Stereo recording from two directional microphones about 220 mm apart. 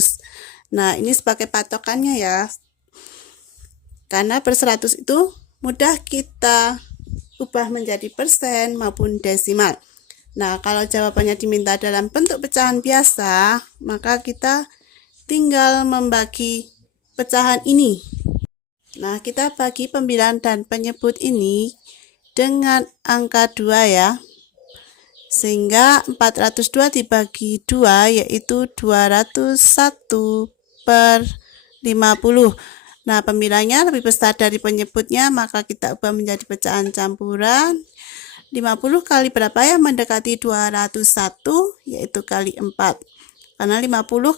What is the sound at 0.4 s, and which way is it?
Speech, 45° left (ahead or behind).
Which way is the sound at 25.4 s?
45° left (ahead or behind).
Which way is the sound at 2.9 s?
40° left (ahead or behind).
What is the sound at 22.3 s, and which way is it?
Speech, 45° left (ahead or behind).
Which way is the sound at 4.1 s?
40° left (ahead or behind).